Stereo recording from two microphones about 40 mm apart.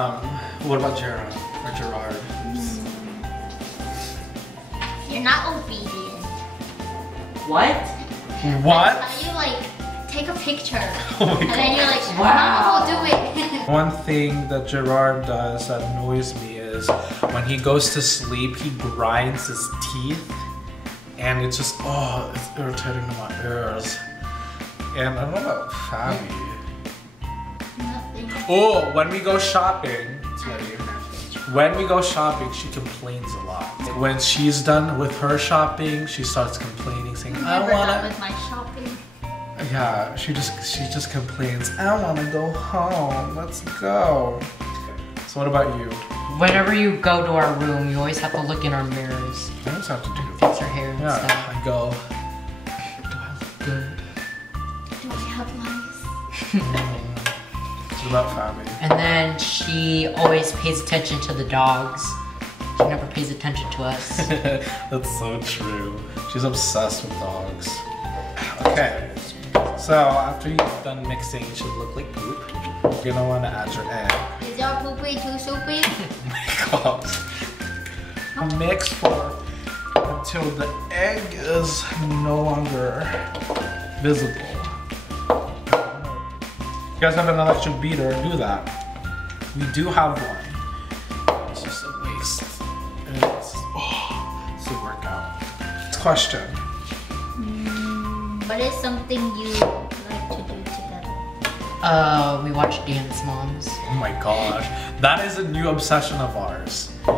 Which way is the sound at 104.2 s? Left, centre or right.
Centre.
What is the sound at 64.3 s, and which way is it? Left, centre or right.
Music, centre.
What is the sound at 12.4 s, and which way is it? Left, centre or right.
Speech, centre.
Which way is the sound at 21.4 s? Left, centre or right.
Centre.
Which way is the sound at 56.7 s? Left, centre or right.
Centre.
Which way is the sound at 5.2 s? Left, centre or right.
Left.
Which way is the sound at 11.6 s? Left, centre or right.
Left.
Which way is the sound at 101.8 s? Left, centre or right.
Centre.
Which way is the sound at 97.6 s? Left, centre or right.
Centre.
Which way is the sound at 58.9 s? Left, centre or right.
Centre.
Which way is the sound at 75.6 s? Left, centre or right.
Left.